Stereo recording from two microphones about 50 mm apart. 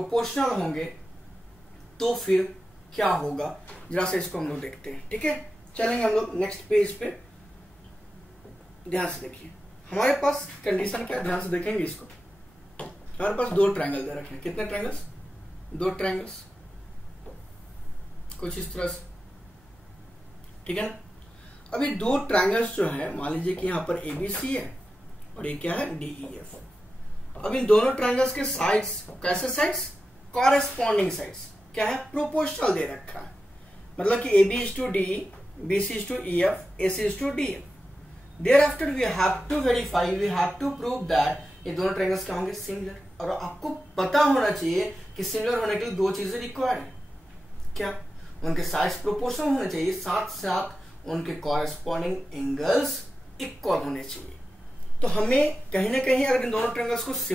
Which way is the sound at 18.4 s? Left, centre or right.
Centre.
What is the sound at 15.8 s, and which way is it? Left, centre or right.
Speech, centre.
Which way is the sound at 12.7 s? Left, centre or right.
Left.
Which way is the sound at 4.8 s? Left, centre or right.
Left.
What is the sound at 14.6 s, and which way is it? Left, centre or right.
Speech, left.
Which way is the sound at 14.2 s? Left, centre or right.
Centre.